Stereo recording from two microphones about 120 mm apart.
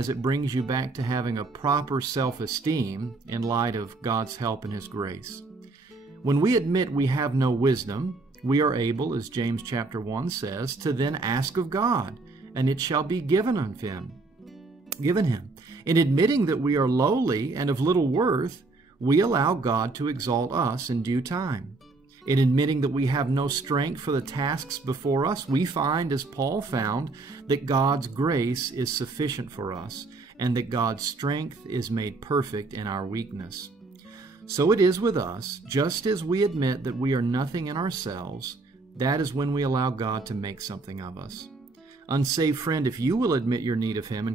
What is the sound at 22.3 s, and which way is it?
Speech, 35° right (ahead or behind).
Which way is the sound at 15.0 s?
30° right (ahead or behind).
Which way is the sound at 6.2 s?
30° right (ahead or behind).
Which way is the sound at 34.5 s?
30° right (ahead or behind).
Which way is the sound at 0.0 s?
30° right (ahead or behind).